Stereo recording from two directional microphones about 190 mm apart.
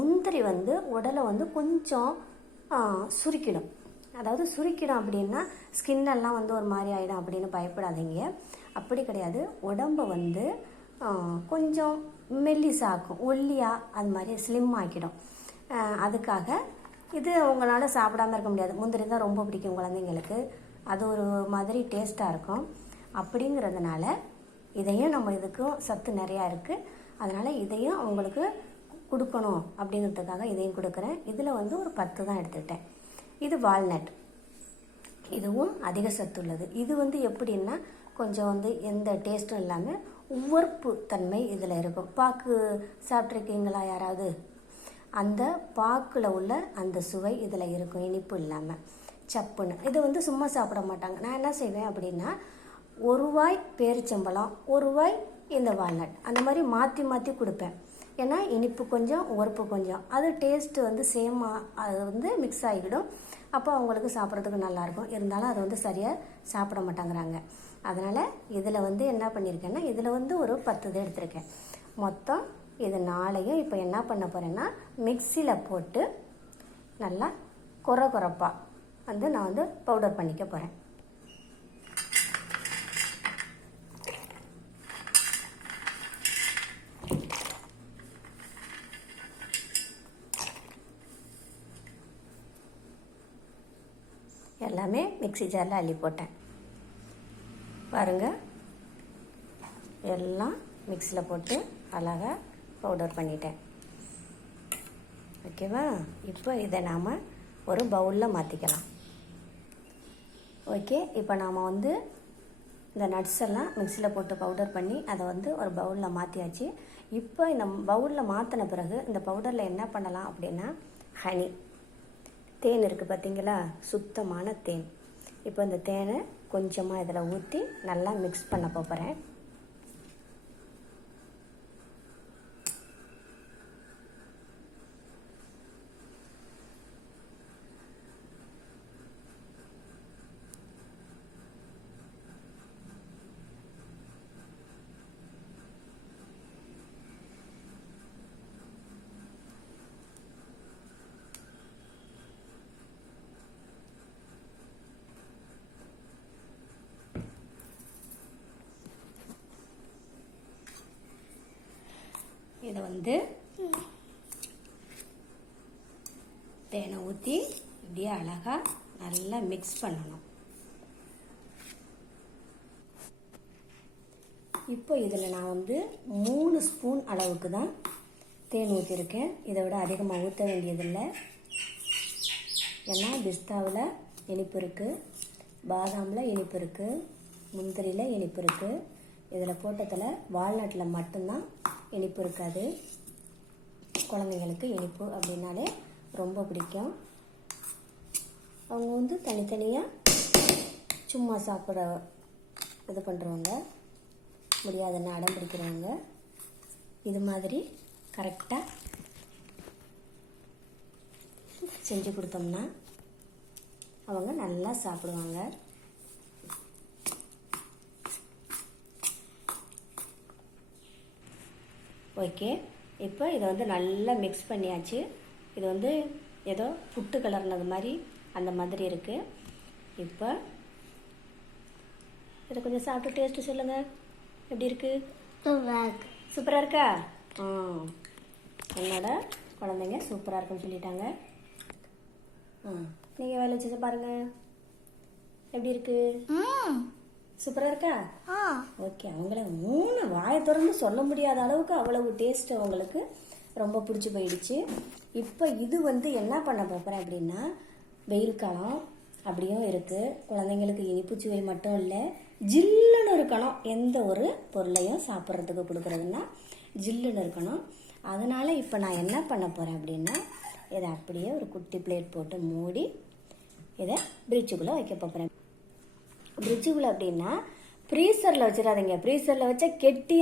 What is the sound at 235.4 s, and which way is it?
A child's voice, 20° left (ahead or behind).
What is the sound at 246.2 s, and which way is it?
A child's voice, centre (ahead or behind).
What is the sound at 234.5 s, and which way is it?
A child's voice, centre (ahead or behind).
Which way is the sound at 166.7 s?
Centre (ahead or behind).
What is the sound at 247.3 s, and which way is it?
Speech, 25° right (ahead or behind).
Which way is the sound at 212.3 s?
5° left (ahead or behind).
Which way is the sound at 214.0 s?
15° right (ahead or behind).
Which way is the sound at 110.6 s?
15° left (ahead or behind).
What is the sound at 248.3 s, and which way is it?
A child's voice, centre (ahead or behind).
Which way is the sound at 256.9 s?
20° right (ahead or behind).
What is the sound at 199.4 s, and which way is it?
Speech, 20° right (ahead or behind).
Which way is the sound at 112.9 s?
15° left (ahead or behind).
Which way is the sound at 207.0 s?
20° right (ahead or behind).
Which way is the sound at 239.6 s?
10° right (ahead or behind).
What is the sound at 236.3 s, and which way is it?
A woman's voice, 10° right (ahead or behind).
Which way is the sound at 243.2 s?
15° right (ahead or behind).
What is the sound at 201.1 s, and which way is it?
Speech, 20° right (ahead or behind).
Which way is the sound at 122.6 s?
10° left (ahead or behind).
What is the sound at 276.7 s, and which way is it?
A woman's voice, 10° right (ahead or behind).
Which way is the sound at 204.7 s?
15° right (ahead or behind).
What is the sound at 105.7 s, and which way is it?
A woman's voice, 10° left (ahead or behind).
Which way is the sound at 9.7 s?
10° left (ahead or behind).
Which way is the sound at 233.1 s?
Centre (ahead or behind).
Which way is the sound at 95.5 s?
Centre (ahead or behind).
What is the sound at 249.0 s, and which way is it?
Speech, 30° right (ahead or behind).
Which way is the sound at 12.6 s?
10° left (ahead or behind).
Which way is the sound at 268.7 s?
20° right (ahead or behind).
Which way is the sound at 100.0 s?
10° left (ahead or behind).